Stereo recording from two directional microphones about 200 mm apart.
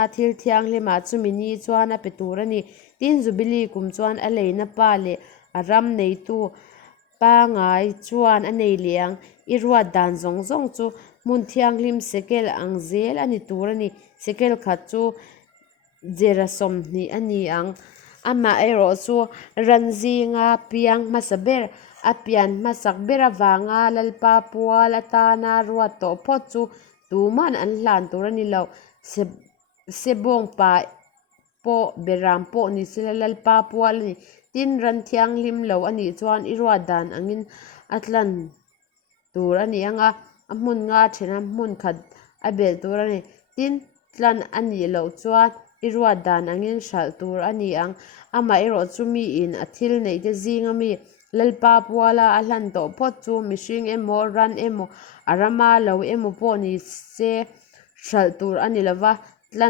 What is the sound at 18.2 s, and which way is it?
A woman's voice, 25° left (ahead or behind).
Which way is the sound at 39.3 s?
40° left (ahead or behind).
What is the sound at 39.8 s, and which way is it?
A woman's voice, 40° left (ahead or behind).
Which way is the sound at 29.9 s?
40° left (ahead or behind).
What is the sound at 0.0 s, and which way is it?
A woman's voice, 40° left (ahead or behind).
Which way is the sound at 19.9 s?
35° left (ahead or behind).